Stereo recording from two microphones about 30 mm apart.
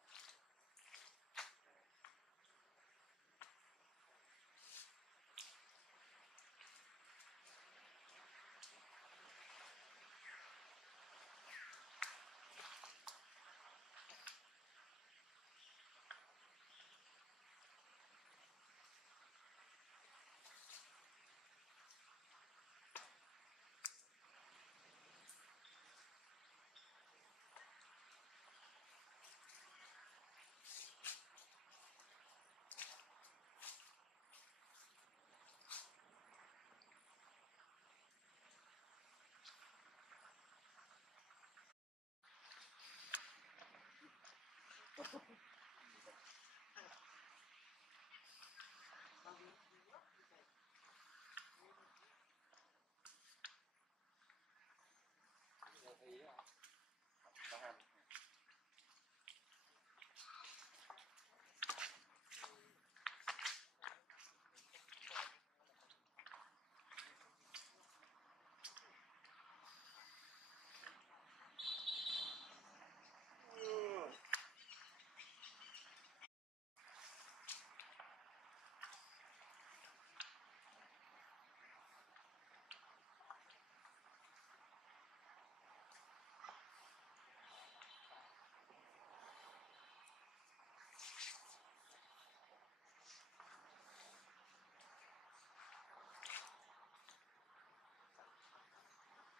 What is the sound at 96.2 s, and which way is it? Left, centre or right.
Drip, left.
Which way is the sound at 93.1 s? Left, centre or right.
Centre.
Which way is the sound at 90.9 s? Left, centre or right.
Left.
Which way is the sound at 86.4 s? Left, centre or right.
Centre.